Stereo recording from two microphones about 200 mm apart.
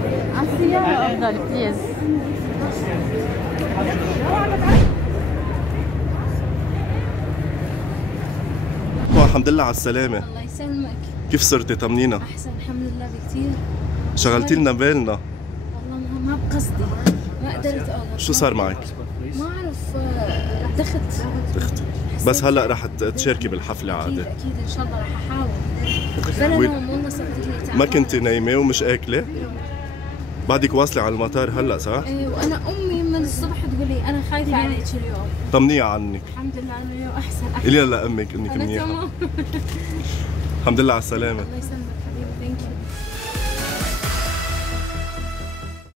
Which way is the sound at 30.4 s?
20° left (ahead or behind).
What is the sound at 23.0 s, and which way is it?
Speech, 20° left (ahead or behind).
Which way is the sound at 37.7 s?
25° left (ahead or behind).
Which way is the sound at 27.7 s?
20° left (ahead or behind).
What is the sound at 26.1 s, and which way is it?
Speech, 20° left (ahead or behind).